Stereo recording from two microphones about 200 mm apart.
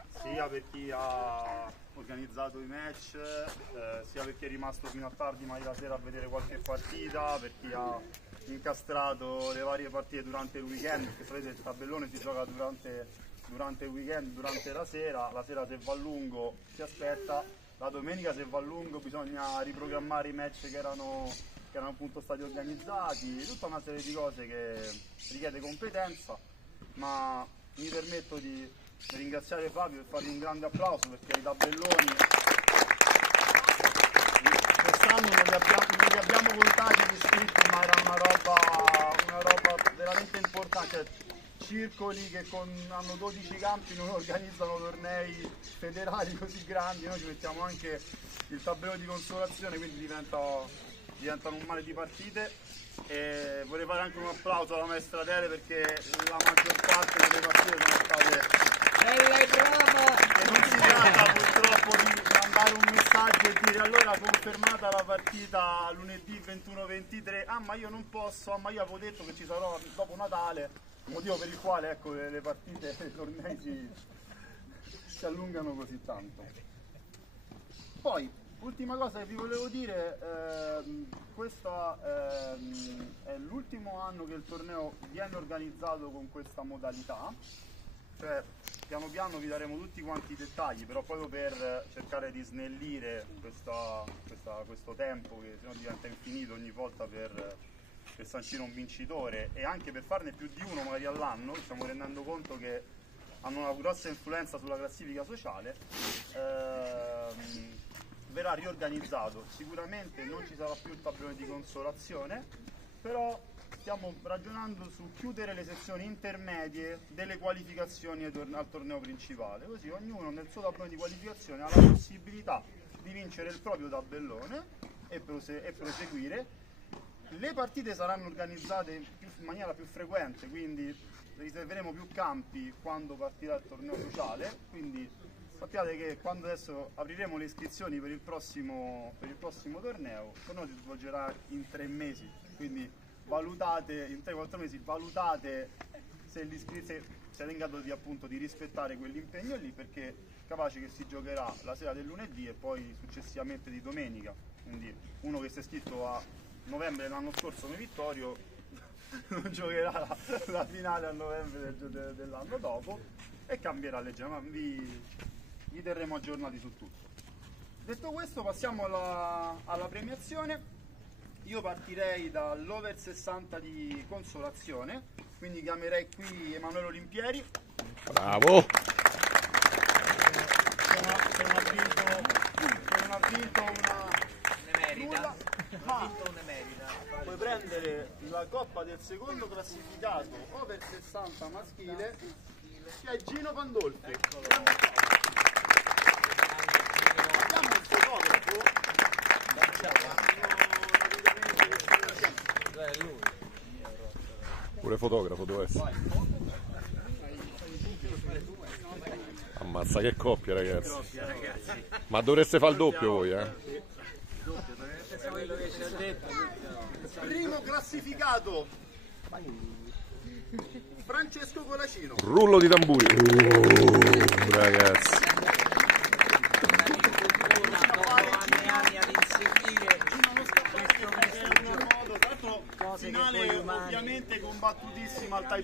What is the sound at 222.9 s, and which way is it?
Speech, 60° left (ahead or behind).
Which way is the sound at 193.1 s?
Centre (ahead or behind).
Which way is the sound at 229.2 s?
55° right (ahead or behind).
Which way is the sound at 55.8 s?
55° left (ahead or behind).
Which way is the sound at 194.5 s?
55° left (ahead or behind).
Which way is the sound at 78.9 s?
10° left (ahead or behind).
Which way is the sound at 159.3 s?
5° left (ahead or behind).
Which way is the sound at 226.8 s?
65° left (ahead or behind).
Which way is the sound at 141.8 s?
5° right (ahead or behind).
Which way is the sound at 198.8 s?
50° left (ahead or behind).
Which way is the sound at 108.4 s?
Centre (ahead or behind).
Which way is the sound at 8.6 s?
15° left (ahead or behind).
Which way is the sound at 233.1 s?
30° left (ahead or behind).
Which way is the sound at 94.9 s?
10° left (ahead or behind).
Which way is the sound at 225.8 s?
65° left (ahead or behind).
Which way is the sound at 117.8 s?
Centre (ahead or behind).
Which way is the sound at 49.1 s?
5° left (ahead or behind).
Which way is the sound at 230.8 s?
55° right (ahead or behind).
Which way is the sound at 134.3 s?
Centre (ahead or behind).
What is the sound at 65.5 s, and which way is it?
Speech, 10° left (ahead or behind).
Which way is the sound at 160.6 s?
15° left (ahead or behind).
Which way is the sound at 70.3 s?
5° left (ahead or behind).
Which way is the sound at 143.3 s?
5° left (ahead or behind).